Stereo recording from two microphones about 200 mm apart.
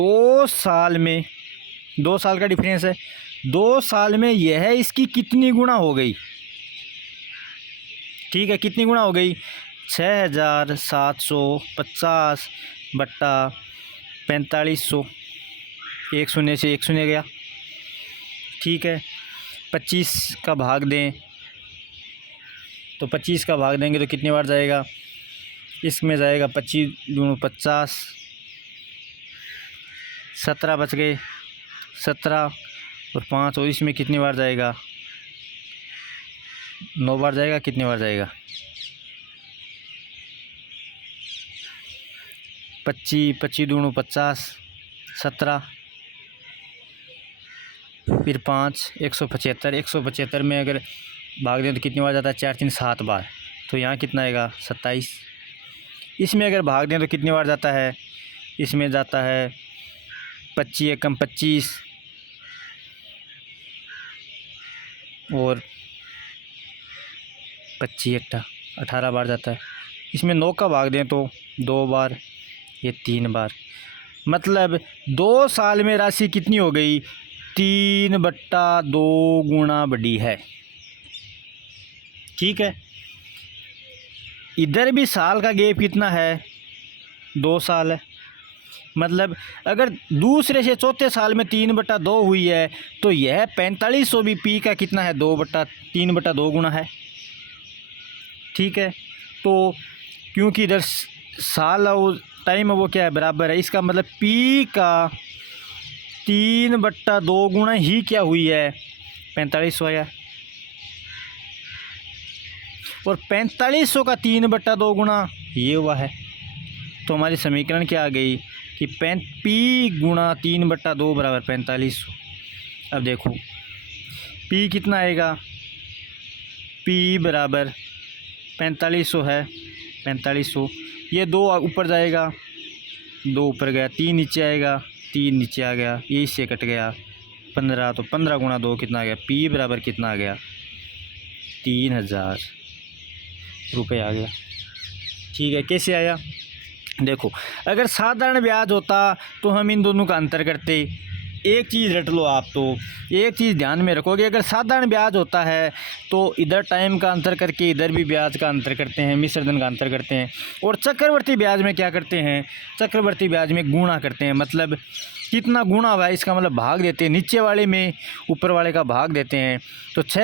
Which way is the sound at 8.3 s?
50° right (ahead or behind).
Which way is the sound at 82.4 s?
40° right (ahead or behind).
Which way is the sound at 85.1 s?
55° right (ahead or behind).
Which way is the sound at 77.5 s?
60° right (ahead or behind).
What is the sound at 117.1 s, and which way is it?
Speech, 55° right (ahead or behind).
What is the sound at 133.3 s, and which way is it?
Speech, 55° right (ahead or behind).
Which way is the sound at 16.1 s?
55° right (ahead or behind).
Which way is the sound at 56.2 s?
45° right (ahead or behind).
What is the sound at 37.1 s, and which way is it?
Speech, 50° right (ahead or behind).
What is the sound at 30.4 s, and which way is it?
Speech, 55° right (ahead or behind).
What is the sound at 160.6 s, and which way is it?
Speech, 55° right (ahead or behind).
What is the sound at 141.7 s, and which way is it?
Speech, 55° right (ahead or behind).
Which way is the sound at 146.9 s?
55° right (ahead or behind).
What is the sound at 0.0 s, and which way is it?
Speech, 60° right (ahead or behind).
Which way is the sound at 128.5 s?
55° right (ahead or behind).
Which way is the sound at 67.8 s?
50° right (ahead or behind).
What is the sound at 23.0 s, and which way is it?
Speech, 45° right (ahead or behind).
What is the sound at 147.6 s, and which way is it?
Speech, 50° right (ahead or behind).